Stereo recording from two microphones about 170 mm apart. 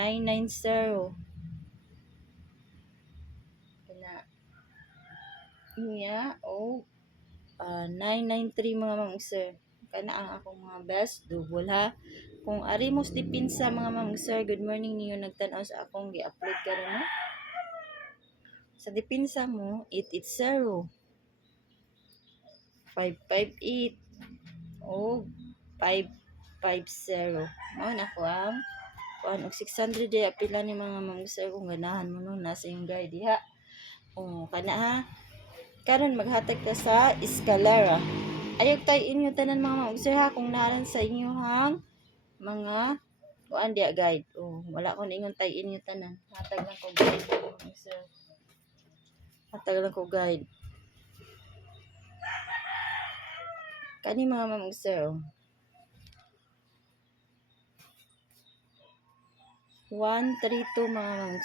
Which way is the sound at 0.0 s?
30° right (ahead or behind).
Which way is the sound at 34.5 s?
35° right (ahead or behind).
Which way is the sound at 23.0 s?
30° right (ahead or behind).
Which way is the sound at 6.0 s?
30° right (ahead or behind).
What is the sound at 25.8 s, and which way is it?
Speech, 35° right (ahead or behind).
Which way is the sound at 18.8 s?
30° right (ahead or behind).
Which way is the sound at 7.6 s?
30° right (ahead or behind).